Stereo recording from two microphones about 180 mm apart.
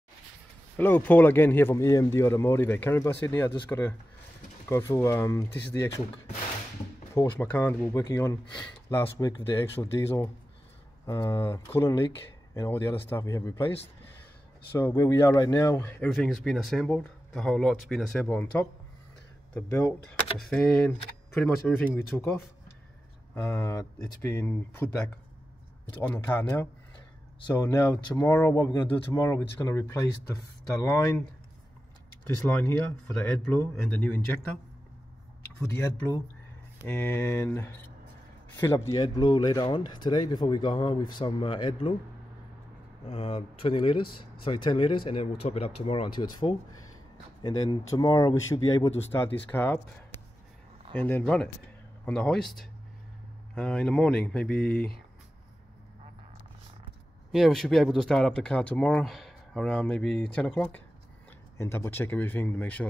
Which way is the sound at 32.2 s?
10° left (ahead or behind).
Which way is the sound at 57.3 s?
Centre (ahead or behind).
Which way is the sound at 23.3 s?
10° left (ahead or behind).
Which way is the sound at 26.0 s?
10° left (ahead or behind).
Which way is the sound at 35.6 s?
15° left (ahead or behind).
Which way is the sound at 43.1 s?
30° left (ahead or behind).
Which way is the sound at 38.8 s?
20° left (ahead or behind).